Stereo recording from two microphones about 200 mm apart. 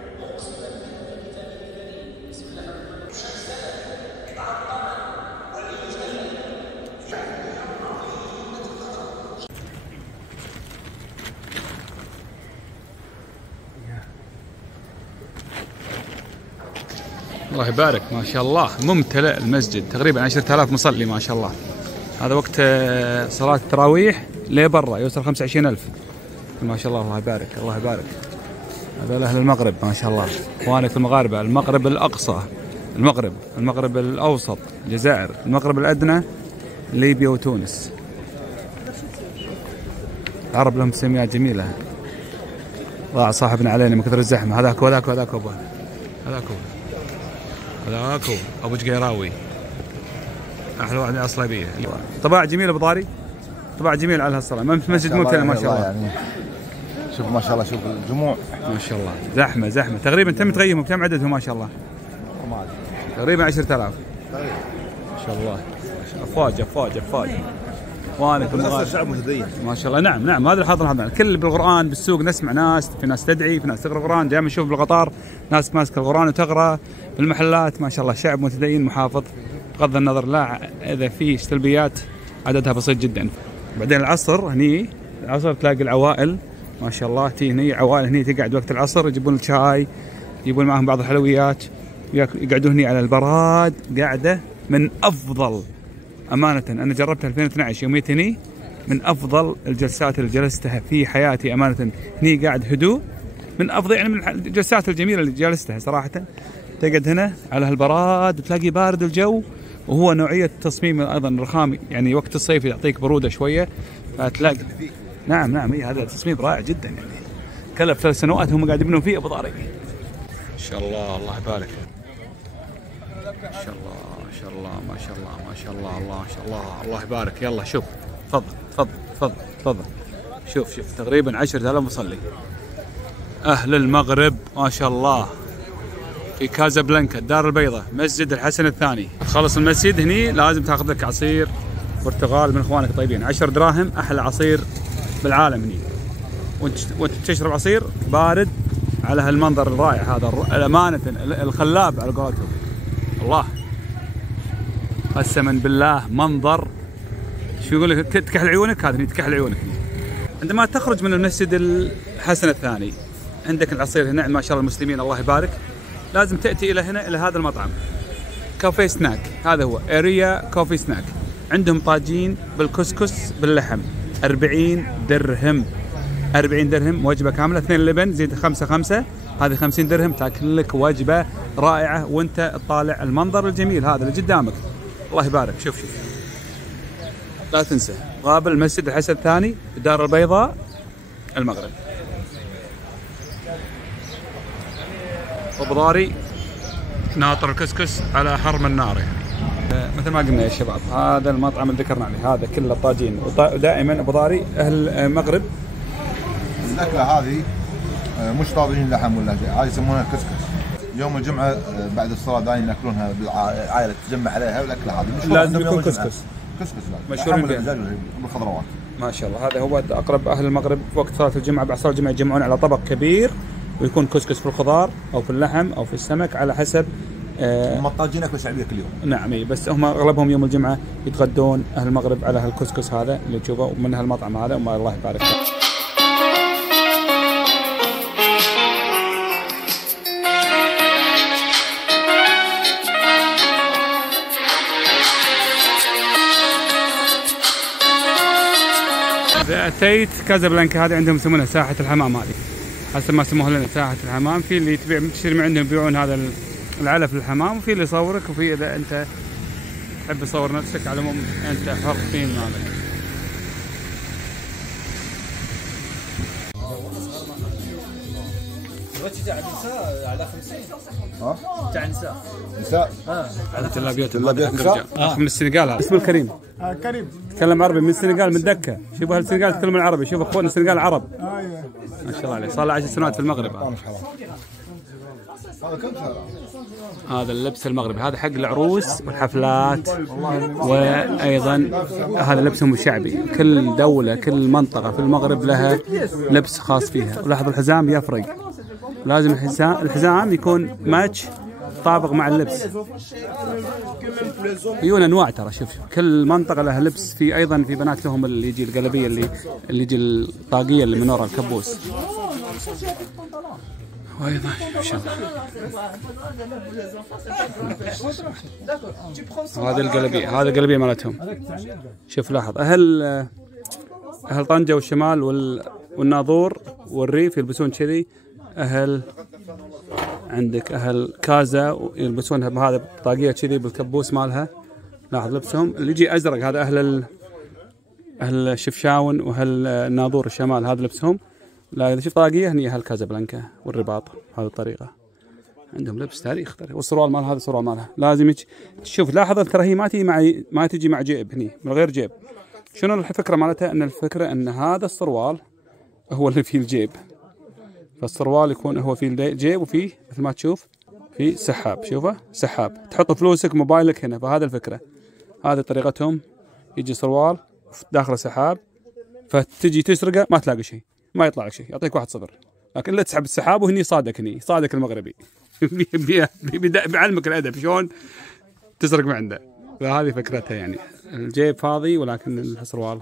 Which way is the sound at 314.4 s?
Centre (ahead or behind).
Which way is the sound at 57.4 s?
10° left (ahead or behind).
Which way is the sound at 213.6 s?
15° right (ahead or behind).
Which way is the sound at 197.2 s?
Centre (ahead or behind).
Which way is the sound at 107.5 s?
Centre (ahead or behind).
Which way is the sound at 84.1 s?
15° right (ahead or behind).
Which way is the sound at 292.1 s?
15° right (ahead or behind).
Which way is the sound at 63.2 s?
15° left (ahead or behind).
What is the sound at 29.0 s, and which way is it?
A man's voice, 15° right (ahead or behind).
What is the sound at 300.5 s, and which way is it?
A man's voice, 5° right (ahead or behind).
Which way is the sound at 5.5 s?
Centre (ahead or behind).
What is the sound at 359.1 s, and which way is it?
Speech, centre (ahead or behind).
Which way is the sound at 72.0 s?
20° left (ahead or behind).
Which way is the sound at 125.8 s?
Centre (ahead or behind).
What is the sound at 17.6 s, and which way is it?
Speech, centre (ahead or behind).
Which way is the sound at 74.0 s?
Centre (ahead or behind).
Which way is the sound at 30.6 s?
Centre (ahead or behind).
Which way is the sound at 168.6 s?
Centre (ahead or behind).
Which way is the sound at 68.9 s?
35° left (ahead or behind).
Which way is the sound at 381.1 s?
Centre (ahead or behind).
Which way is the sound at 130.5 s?
5° right (ahead or behind).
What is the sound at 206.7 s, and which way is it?
A man's voice, centre (ahead or behind).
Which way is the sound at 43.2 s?
15° right (ahead or behind).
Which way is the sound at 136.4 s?
Centre (ahead or behind).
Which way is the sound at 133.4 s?
Centre (ahead or behind).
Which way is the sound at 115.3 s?
15° right (ahead or behind).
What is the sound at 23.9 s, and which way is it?
A man's voice, 5° right (ahead or behind).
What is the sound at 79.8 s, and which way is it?
A man's voice, centre (ahead or behind).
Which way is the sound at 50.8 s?
10° right (ahead or behind).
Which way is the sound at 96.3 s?
10° right (ahead or behind).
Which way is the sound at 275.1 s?
Centre (ahead or behind).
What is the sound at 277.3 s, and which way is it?
A man's voice, 15° right (ahead or behind).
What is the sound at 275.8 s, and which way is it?
A man's voice, 10° right (ahead or behind).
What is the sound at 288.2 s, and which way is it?
A man's voice, 10° right (ahead or behind).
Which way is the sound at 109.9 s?
15° right (ahead or behind).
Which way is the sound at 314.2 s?
15° right (ahead or behind).